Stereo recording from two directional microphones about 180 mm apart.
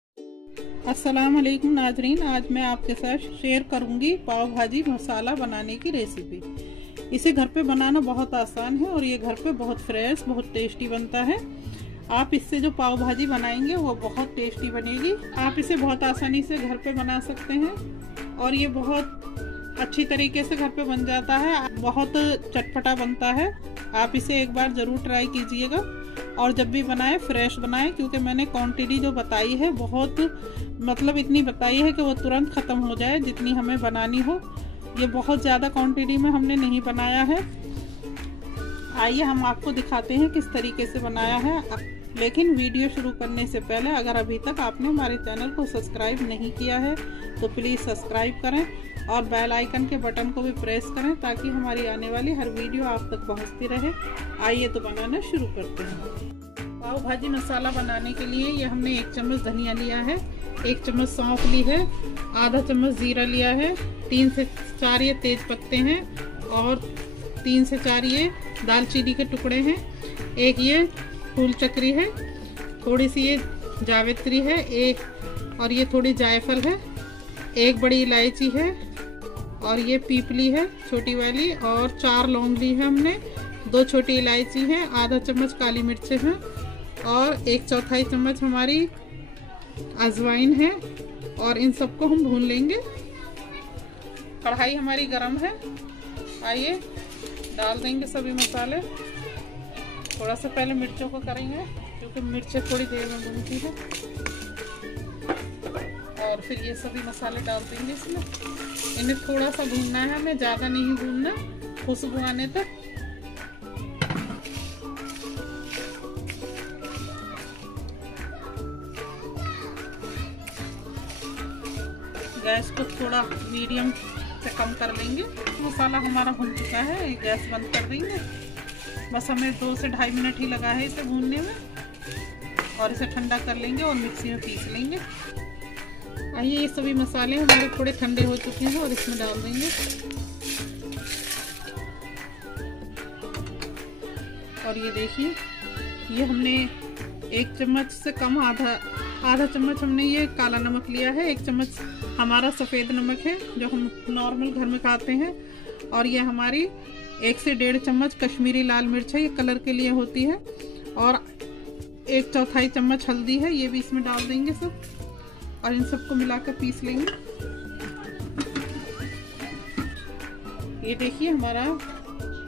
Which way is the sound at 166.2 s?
60° left (ahead or behind).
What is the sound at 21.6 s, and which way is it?
Speech, 40° left (ahead or behind).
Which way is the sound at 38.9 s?
30° left (ahead or behind).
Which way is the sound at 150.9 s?
55° left (ahead or behind).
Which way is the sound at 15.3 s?
45° left (ahead or behind).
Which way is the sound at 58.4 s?
65° left (ahead or behind).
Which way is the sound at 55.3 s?
35° left (ahead or behind).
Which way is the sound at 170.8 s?
40° left (ahead or behind).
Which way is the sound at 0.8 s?
30° left (ahead or behind).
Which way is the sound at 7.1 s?
35° left (ahead or behind).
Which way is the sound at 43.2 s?
30° left (ahead or behind).